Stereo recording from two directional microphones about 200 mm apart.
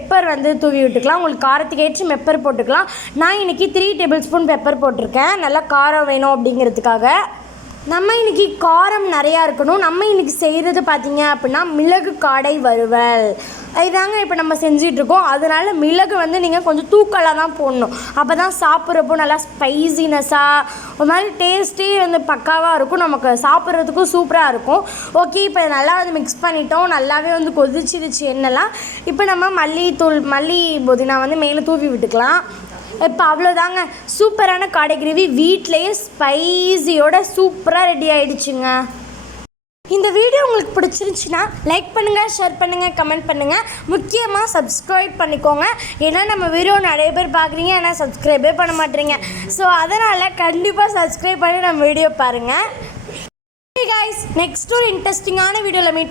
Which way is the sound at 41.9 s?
15° left (ahead or behind).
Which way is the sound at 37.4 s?
10° left (ahead or behind).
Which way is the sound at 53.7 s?
20° left (ahead or behind).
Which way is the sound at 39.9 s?
15° left (ahead or behind).